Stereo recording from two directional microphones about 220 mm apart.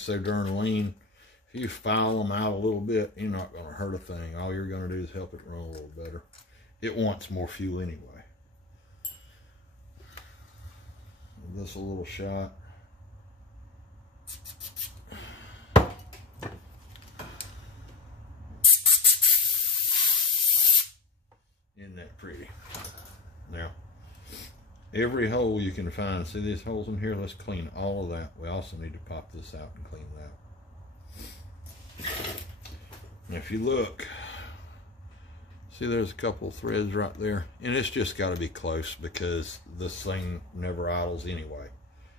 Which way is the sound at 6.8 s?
60° left (ahead or behind).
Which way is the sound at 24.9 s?
50° left (ahead or behind).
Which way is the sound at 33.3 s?
50° left (ahead or behind).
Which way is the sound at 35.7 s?
55° left (ahead or behind).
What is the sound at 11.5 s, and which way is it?
Speech, 50° left (ahead or behind).